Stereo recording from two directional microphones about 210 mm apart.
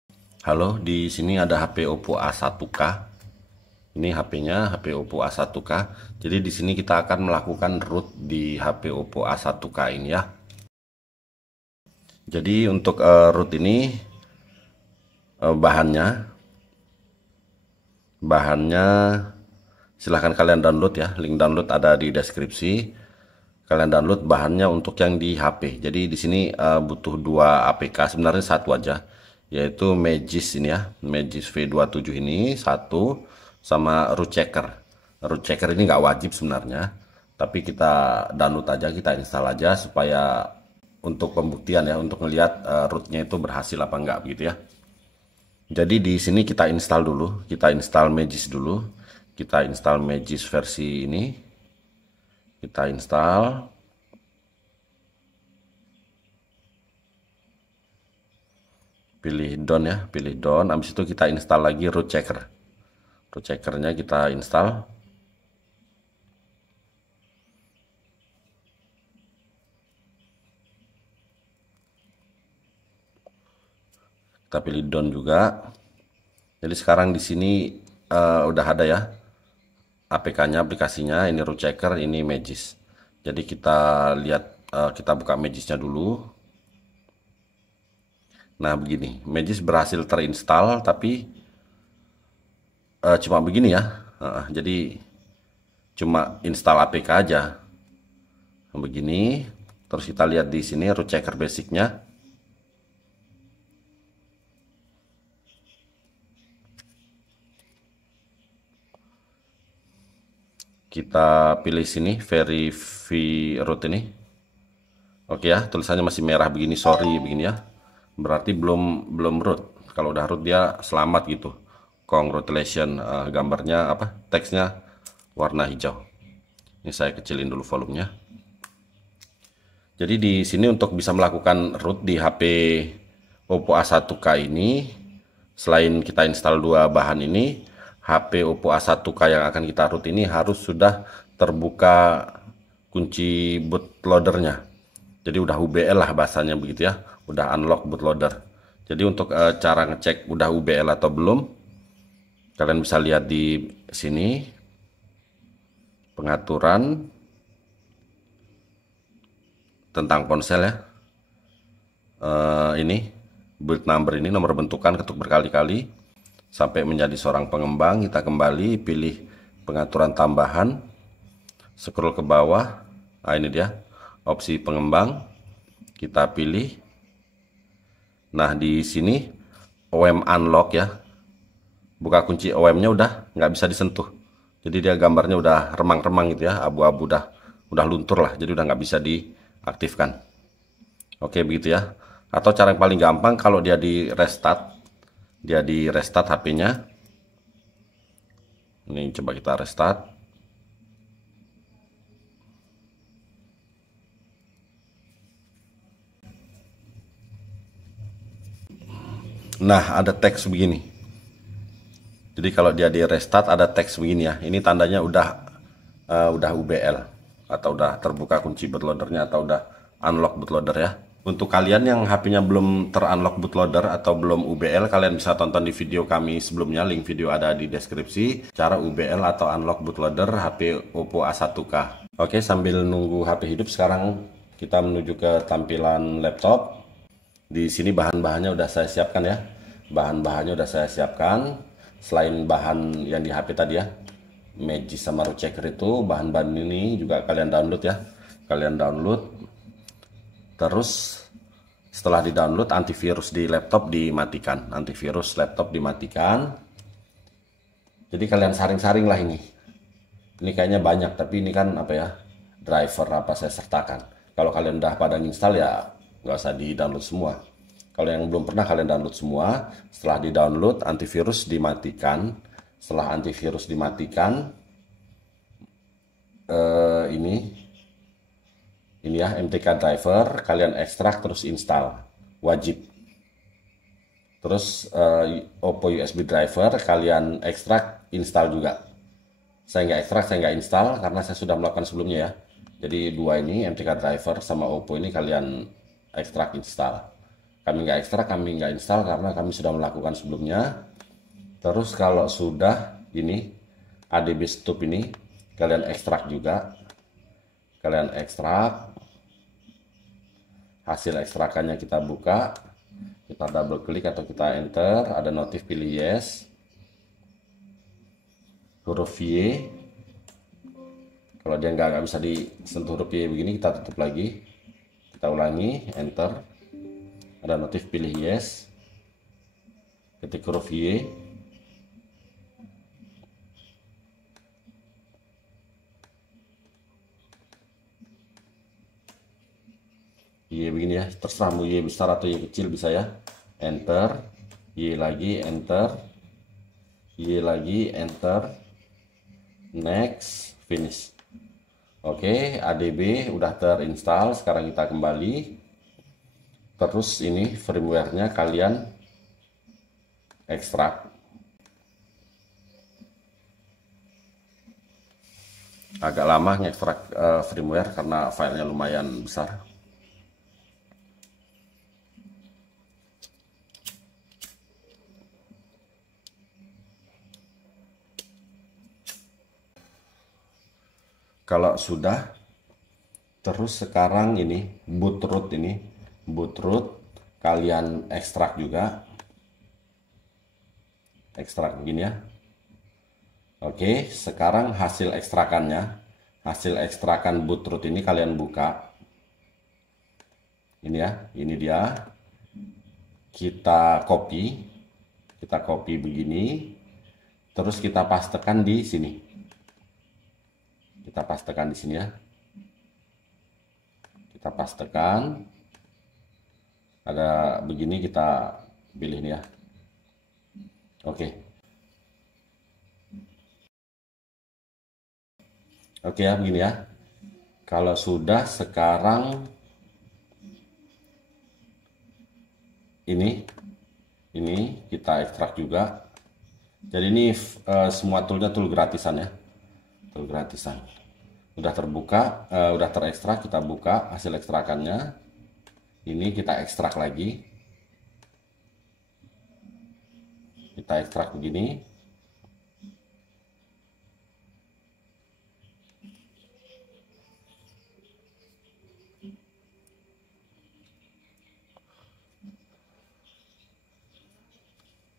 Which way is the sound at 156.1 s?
Centre (ahead or behind).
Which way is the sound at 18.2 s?
5° left (ahead or behind).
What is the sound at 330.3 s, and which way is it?
Speech, 30° left (ahead or behind).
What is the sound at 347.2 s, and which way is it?
Speech, 30° left (ahead or behind).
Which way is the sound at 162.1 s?
Centre (ahead or behind).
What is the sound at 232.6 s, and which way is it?
Speech, 20° left (ahead or behind).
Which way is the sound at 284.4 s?
25° left (ahead or behind).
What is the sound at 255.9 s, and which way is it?
Speech, 30° left (ahead or behind).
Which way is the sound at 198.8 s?
Centre (ahead or behind).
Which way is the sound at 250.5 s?
15° left (ahead or behind).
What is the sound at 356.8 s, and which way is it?
Speech, 25° left (ahead or behind).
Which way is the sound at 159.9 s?
5° left (ahead or behind).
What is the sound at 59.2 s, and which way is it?
Speech, centre (ahead or behind).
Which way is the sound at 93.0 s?
5° left (ahead or behind).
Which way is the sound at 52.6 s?
Centre (ahead or behind).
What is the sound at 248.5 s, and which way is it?
Speech, 10° right (ahead or behind).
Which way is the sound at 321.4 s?
30° left (ahead or behind).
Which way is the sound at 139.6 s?
5° left (ahead or behind).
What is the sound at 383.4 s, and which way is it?
Speech, 35° left (ahead or behind).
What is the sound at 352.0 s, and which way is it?
Speech, 25° left (ahead or behind).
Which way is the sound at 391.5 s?
30° left (ahead or behind).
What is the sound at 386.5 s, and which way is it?
Speech, 30° left (ahead or behind).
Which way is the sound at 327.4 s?
30° left (ahead or behind).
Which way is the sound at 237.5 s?
10° left (ahead or behind).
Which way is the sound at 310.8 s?
25° left (ahead or behind).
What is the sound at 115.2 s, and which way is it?
Speech, centre (ahead or behind).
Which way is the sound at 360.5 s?
25° left (ahead or behind).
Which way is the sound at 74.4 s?
Centre (ahead or behind).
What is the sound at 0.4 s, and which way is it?
Speech, centre (ahead or behind).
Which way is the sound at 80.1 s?
Centre (ahead or behind).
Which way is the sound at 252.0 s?
15° left (ahead or behind).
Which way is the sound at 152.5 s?
5° left (ahead or behind).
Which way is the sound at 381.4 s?
5° left (ahead or behind).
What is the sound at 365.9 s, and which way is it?
Speech, 5° right (ahead or behind).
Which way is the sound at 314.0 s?
25° left (ahead or behind).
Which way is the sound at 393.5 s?
30° left (ahead or behind).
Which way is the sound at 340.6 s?
30° left (ahead or behind).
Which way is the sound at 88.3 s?
Centre (ahead or behind).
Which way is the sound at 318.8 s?
30° left (ahead or behind).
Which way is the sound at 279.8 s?
25° left (ahead or behind).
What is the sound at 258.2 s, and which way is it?
Speech, 25° left (ahead or behind).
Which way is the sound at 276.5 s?
25° left (ahead or behind).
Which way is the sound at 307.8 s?
25° left (ahead or behind).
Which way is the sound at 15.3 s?
5° left (ahead or behind).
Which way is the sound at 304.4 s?
25° left (ahead or behind).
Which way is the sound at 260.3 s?
30° left (ahead or behind).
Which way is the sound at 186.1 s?
Centre (ahead or behind).